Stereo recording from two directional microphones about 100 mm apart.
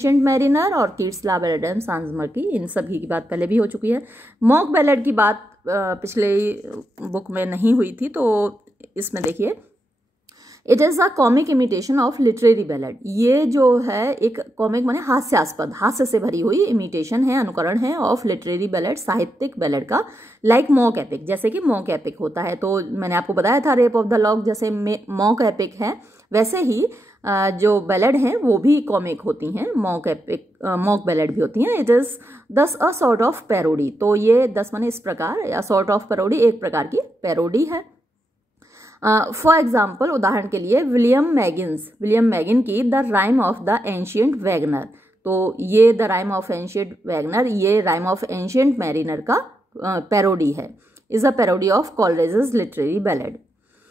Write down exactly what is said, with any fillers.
Ancient mariner और Keats ला ballad सांजमर की, इन सभी की बात पहले भी हो चुकी है। मॉक बैलेड की बात पिछले बुक में नहीं हुई थी, तो इसमें देखिए, it is a comic imitation of literary ballad. ये जो है एक कॉमिक माने हास्यास्पद, हास्य से भरी हुई इमिटेशन है, अनुकरण है ऑफ लिटरेरी बैलेड, साहित्यिक बैलेड का, लाइक मॉक एपिक, जैसे कि मॉक एपिक होता है। तो मैंने आपको बताया था रेप ऑफ द लॉक जैसे मॉक एपिक है, वैसे ही जो बैलेड हैं वो भी कॉमिक होती हैं, मॉक एपिक मॉक बैलेड भी होती हैं। इट इज़ दस अ सॉर्ट ऑफ पैरोडी। तो ये दस माने इस प्रकार, या सॉर्ट ऑफ पैरोडी एक प्रकार की पैरोडी है। फॉर uh, एग्जाम्पल, उदाहरण के लिए विलियम मैगिन्स विलियम मैगिन की the rhyme of the ancient Wagner. तो ये the rhyme of ancient Wagner, ये राइम ऑफ एंशिएंट मैरिनर का पैरोडी uh, है, is a parody of कॉलरेज's literary ballad.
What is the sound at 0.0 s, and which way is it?
A woman's voice, 30° right (ahead or behind).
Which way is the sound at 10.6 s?
30° right (ahead or behind).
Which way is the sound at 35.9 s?
30° right (ahead or behind).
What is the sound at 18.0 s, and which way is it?
A woman's voice, 35° right (ahead or behind).